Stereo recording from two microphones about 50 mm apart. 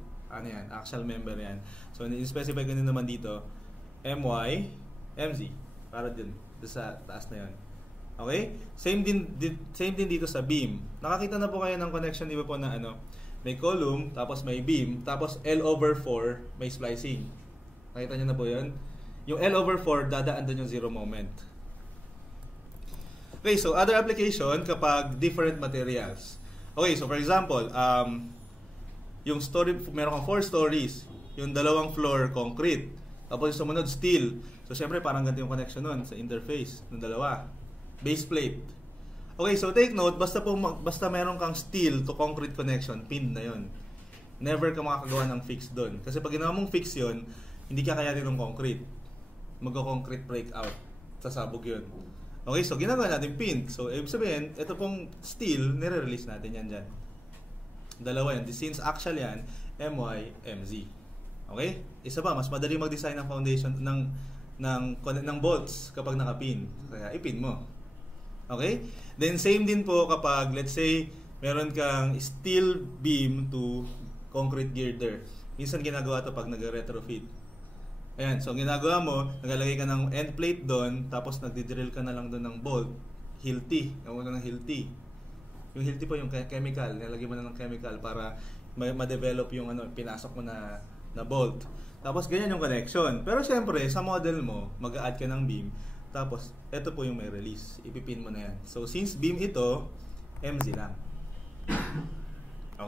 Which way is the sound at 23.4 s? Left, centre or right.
Centre.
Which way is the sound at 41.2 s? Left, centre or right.
Left.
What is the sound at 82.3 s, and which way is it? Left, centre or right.
A man's voice, centre.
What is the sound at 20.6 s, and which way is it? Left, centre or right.
A man's voice, centre.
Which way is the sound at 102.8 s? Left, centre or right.
Centre.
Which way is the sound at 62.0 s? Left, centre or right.
Centre.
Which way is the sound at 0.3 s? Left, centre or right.
Centre.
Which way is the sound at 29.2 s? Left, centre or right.
Centre.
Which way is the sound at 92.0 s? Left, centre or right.
Left.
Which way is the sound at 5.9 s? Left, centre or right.
Centre.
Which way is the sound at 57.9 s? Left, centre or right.
Centre.